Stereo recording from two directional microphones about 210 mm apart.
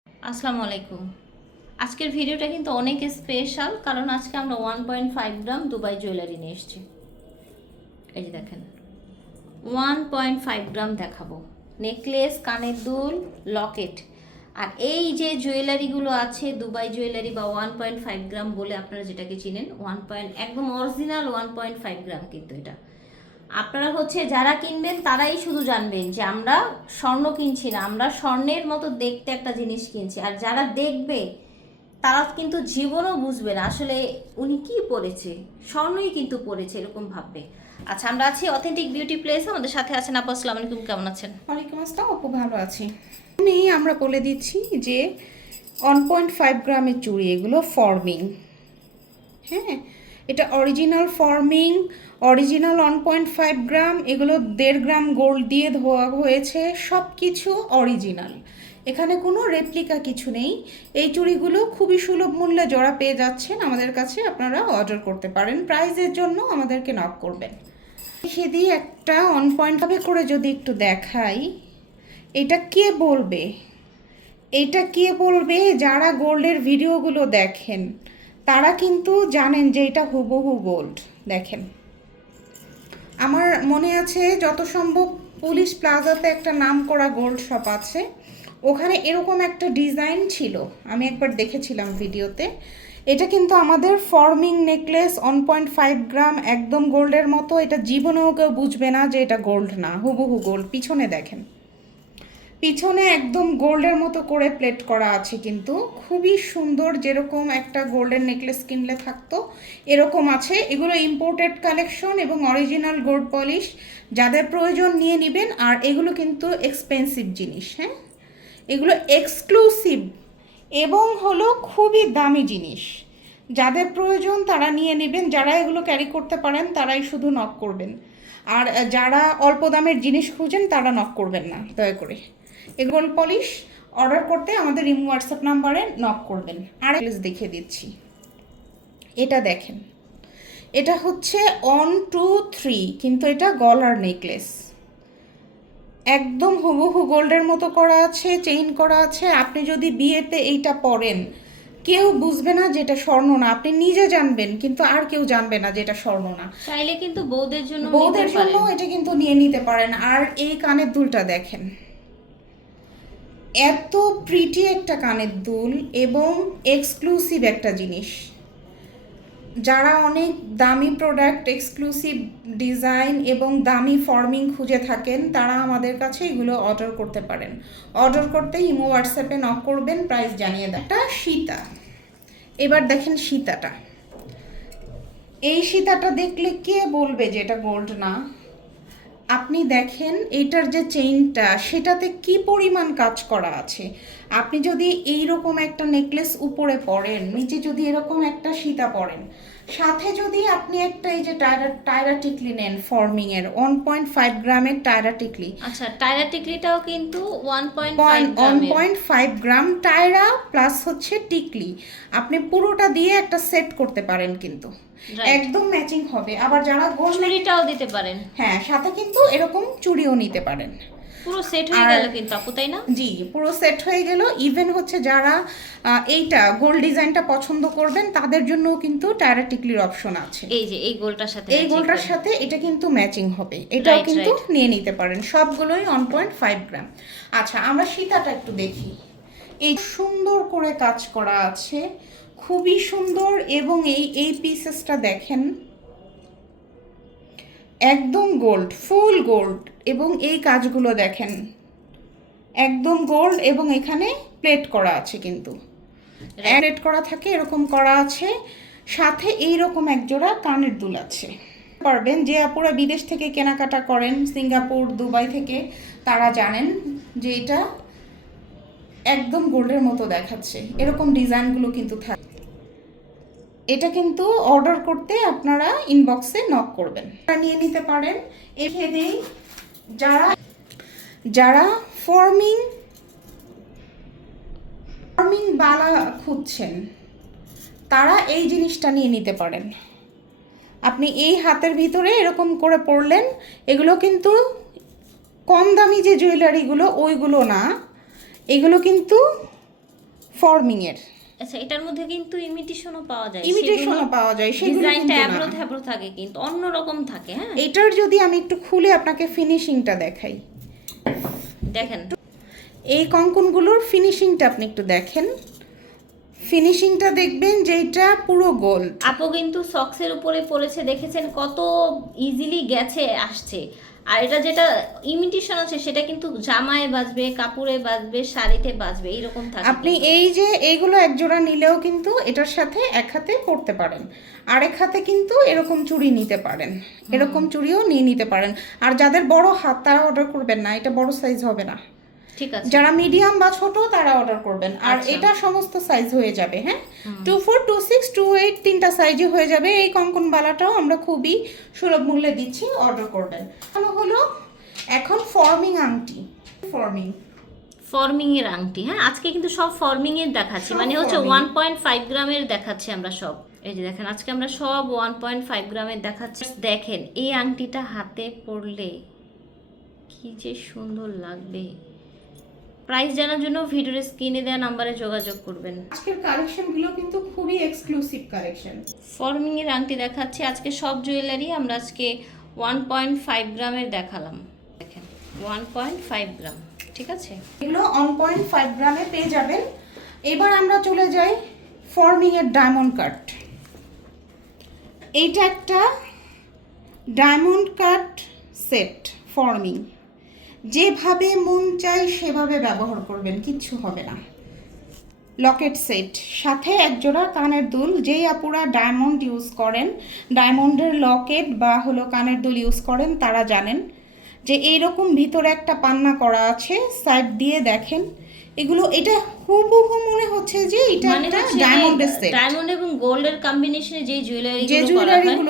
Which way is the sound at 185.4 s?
40° right (ahead or behind).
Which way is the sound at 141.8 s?
45° right (ahead or behind).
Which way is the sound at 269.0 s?
50° right (ahead or behind).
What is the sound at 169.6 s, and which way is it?
A woman's voice, 50° right (ahead or behind).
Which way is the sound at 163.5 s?
40° right (ahead or behind).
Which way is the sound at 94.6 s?
45° right (ahead or behind).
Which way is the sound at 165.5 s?
45° right (ahead or behind).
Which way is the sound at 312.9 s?
55° right (ahead or behind).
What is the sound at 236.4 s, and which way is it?
A woman's voice, 55° right (ahead or behind).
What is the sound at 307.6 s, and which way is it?
A woman's voice, 55° right (ahead or behind).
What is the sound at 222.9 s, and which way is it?
A woman's voice, 50° right (ahead or behind).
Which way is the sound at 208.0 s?
45° right (ahead or behind).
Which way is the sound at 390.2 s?
50° right (ahead or behind).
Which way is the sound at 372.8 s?
5° right (ahead or behind).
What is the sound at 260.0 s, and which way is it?
A woman's voice, 35° right (ahead or behind).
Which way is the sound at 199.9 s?
50° right (ahead or behind).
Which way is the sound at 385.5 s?
5° left (ahead or behind).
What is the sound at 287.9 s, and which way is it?
A woman's voice, 55° right (ahead or behind).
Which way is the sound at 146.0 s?
45° right (ahead or behind).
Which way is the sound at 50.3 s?
45° right (ahead or behind).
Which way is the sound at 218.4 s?
50° right (ahead or behind).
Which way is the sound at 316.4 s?
45° right (ahead or behind).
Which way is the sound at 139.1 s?
40° right (ahead or behind).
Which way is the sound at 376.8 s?
55° right (ahead or behind).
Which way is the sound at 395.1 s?
35° right (ahead or behind).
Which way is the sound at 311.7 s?
Centre (ahead or behind).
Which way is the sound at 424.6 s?
50° right (ahead or behind).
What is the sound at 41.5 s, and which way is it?
A woman's voice, 50° right (ahead or behind).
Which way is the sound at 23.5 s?
5° left (ahead or behind).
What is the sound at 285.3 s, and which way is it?
A woman's voice, 55° right (ahead or behind).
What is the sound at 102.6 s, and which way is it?
A woman's voice, 40° right (ahead or behind).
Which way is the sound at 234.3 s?
50° right (ahead or behind).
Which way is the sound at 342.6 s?
50° right (ahead or behind).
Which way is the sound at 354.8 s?
50° right (ahead or behind).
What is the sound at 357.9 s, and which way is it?
A woman's voice, centre (ahead or behind).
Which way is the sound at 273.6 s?
45° right (ahead or behind).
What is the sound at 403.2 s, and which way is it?
Speech, 45° right (ahead or behind).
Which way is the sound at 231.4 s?
55° right (ahead or behind).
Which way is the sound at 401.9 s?
45° right (ahead or behind).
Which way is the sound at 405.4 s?
45° right (ahead or behind).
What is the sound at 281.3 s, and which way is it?
A woman's voice, 50° right (ahead or behind).